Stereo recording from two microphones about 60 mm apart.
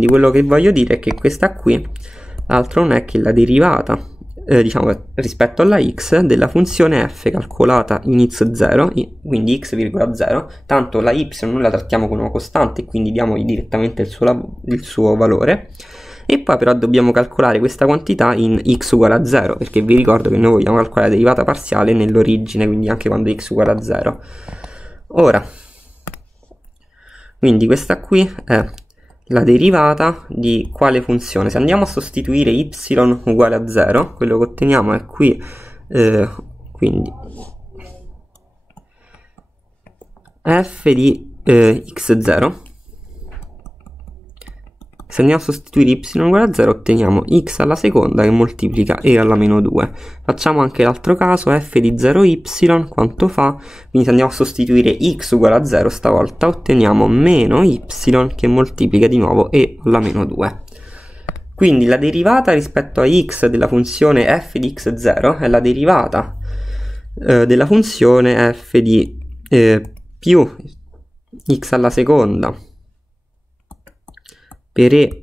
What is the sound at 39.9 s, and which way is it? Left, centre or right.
Clicking, centre.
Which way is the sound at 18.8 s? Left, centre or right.
Centre.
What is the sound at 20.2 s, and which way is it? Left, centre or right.
Speech, centre.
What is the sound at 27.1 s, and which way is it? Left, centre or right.
Speech, centre.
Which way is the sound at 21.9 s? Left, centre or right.
Centre.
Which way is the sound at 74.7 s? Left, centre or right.
Centre.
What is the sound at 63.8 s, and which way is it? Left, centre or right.
Speech, centre.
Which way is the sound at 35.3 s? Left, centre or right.
Right.